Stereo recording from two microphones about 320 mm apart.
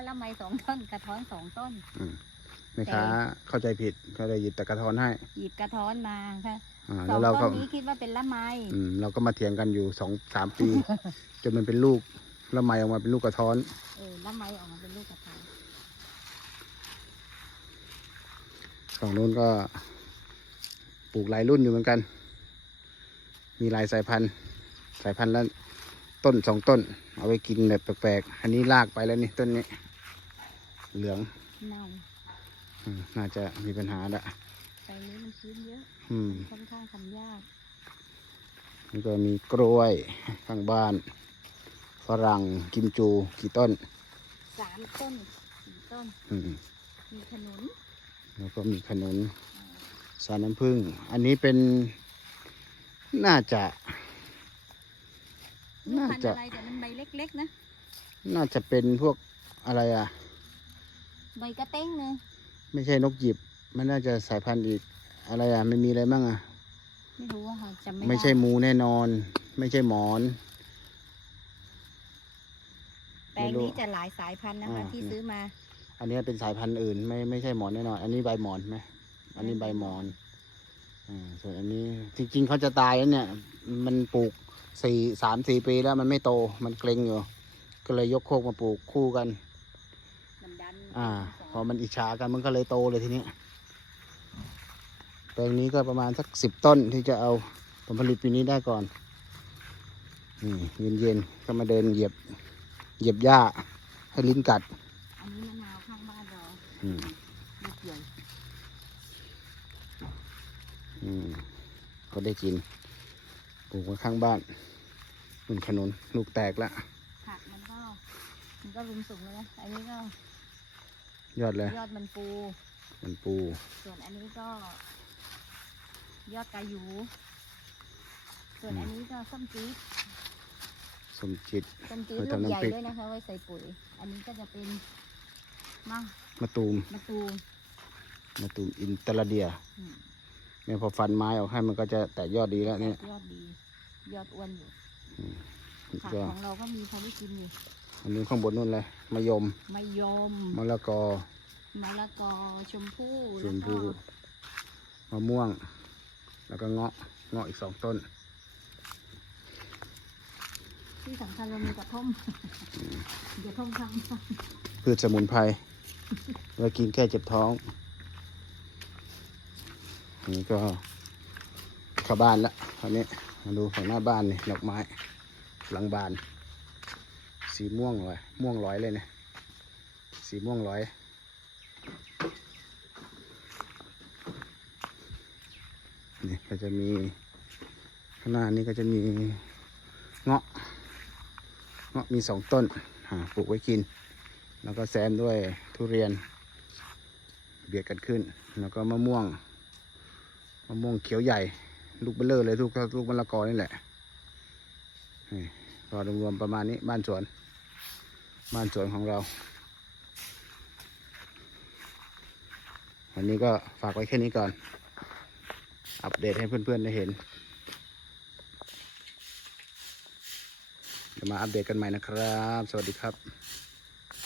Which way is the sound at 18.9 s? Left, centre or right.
Centre.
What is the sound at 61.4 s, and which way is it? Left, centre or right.
Speech, centre.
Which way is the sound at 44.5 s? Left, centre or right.
Left.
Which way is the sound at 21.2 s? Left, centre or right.
Centre.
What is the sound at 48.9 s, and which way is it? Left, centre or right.
Speech, centre.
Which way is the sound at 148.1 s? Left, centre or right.
Centre.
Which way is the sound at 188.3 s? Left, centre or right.
Centre.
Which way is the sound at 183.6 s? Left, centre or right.
Centre.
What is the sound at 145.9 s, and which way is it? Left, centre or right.
Speech, centre.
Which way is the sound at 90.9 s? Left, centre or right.
Centre.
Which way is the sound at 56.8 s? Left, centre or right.
Left.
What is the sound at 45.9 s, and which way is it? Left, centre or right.
Speech, centre.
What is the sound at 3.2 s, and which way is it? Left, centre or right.
Speech, centre.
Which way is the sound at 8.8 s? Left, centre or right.
Centre.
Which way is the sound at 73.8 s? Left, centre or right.
Left.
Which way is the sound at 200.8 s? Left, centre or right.
Centre.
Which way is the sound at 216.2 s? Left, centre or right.
Centre.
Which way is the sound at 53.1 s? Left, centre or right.
Centre.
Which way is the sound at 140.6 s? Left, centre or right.
Centre.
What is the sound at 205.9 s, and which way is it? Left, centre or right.
Speech, centre.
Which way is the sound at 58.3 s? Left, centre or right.
Centre.